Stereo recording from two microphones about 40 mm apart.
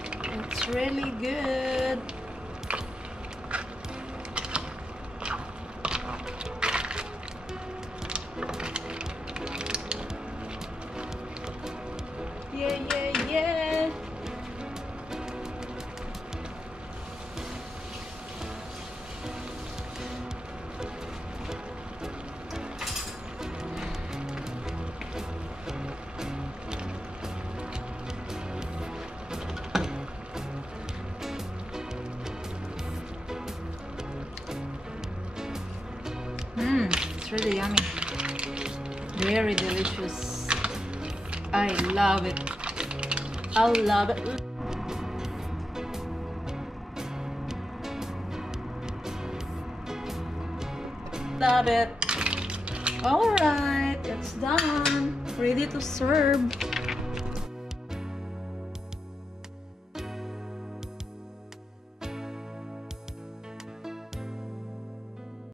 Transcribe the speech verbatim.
It's really good. Yeah, yeah, yeah. Mmm, it's really yummy. Very delicious. I love it. I love it. Love it. Alright, it's done. Ready to serve.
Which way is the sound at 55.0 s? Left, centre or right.
Centre.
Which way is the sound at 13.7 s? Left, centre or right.
Centre.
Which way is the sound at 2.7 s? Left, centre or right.
Right.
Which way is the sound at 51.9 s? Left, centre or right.
Right.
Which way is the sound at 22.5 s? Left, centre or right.
Centre.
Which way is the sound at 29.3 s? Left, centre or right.
Centre.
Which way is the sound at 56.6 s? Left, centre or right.
Centre.